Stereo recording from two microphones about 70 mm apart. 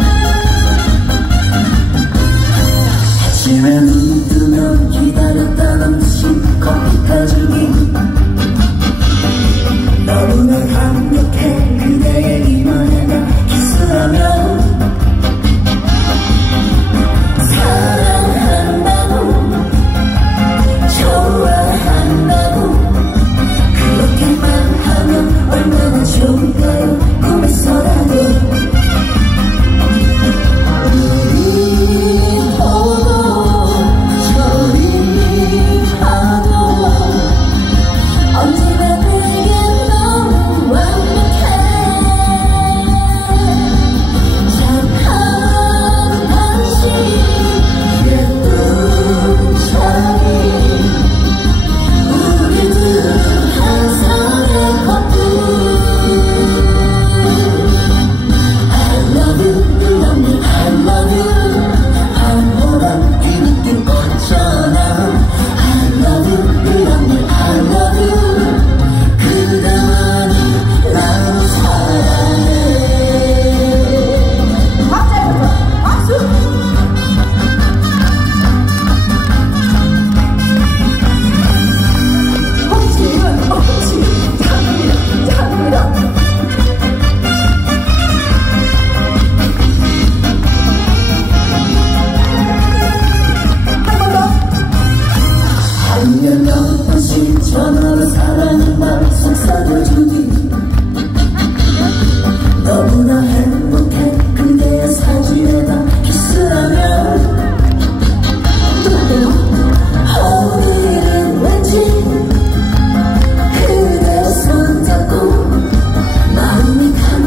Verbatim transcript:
아침에 눈 뜨면 기다렸다는 듯이 커피 타주기 너무나 감격해 그대의 이마에다 키스하며 사랑한다고 좋아한다고 그렇게만 하면 얼마나 좋을까요 꿈에서라도 우리 보고 저리 하고 언제나 내게 너무 완벽해 착한 당신 예쁜 자리 우리들은 항상의 커플 I love you, you love me, I love you 황홀한 이 느낌 어쩌나 I love you, you love me, I love you 그대만이 나를 사랑해 맞아요 박수 멈치면 멈치 잡니다 잡니다 하루에 몇 번씩 전화로 사랑의 말 속삭여주니 너무나 행복해 그대의 사진에다 키스하며 오늘은 왠지 그대 손잡고 마음이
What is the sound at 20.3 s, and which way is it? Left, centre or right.
Music, left.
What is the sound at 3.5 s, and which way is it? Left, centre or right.
Music, left.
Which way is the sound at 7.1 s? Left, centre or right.
Left.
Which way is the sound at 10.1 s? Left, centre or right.
Left.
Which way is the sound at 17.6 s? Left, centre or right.
Left.